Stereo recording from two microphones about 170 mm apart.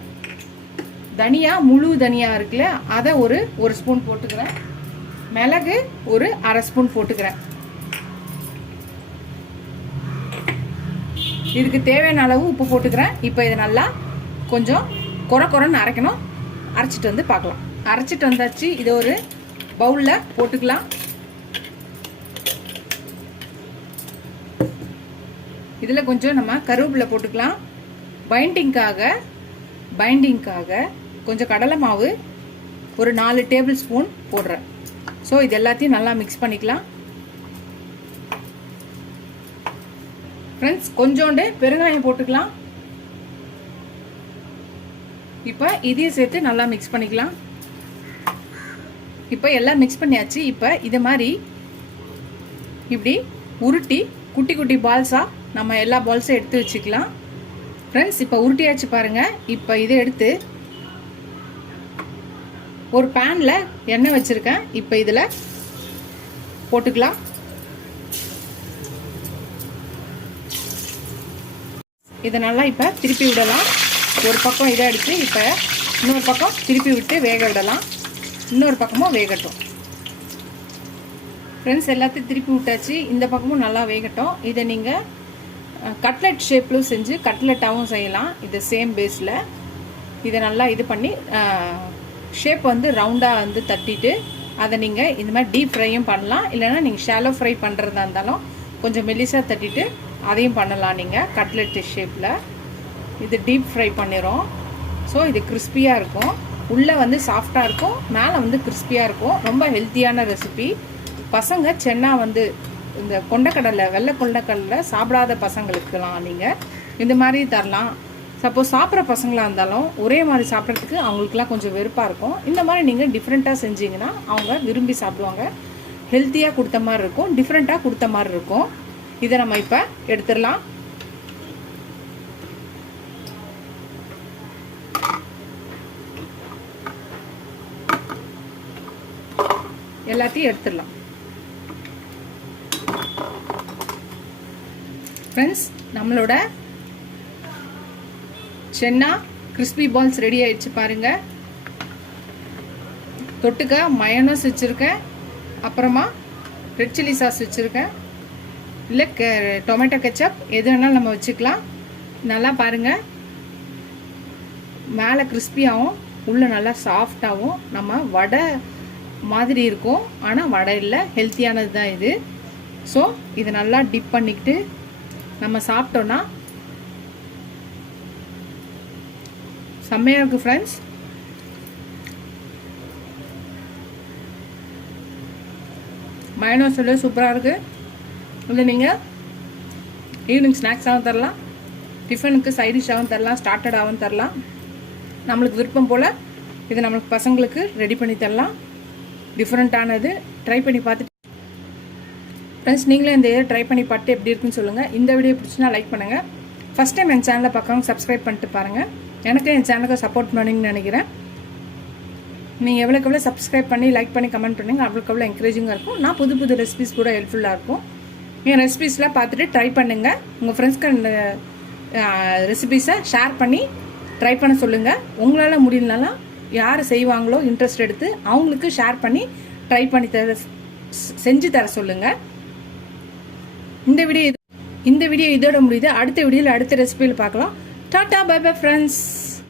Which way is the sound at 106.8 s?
45° left (ahead or behind).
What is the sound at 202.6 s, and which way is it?
A woman's voice, 55° left (ahead or behind).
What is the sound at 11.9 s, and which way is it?
A woman's voice, 55° left (ahead or behind).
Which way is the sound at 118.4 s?
45° left (ahead or behind).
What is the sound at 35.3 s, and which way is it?
A woman's voice, 65° left (ahead or behind).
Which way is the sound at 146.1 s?
60° left (ahead or behind).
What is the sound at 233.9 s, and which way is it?
A woman's voice, 55° left (ahead or behind).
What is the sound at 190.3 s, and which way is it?
A woman's voice, 60° left (ahead or behind).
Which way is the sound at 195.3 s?
65° left (ahead or behind).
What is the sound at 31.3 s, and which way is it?
A woman's voice, 65° left (ahead or behind).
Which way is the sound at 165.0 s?
65° left (ahead or behind).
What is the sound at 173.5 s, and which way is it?
A woman's voice, 65° left (ahead or behind).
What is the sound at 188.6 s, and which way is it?
A woman's voice, 60° left (ahead or behind).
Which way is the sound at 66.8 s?
55° left (ahead or behind).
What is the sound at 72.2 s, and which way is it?
A woman's voice, 40° left (ahead or behind).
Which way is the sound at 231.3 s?
60° left (ahead or behind).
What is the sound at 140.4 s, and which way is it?
Speech, 60° left (ahead or behind).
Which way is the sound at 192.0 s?
65° left (ahead or behind).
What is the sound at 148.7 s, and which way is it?
A woman's voice, 60° left (ahead or behind).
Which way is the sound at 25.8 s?
60° left (ahead or behind).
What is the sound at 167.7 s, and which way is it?
A woman's voice, 65° left (ahead or behind).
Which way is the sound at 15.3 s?
55° left (ahead or behind).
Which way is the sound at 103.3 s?
45° left (ahead or behind).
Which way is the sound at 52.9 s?
60° left (ahead or behind).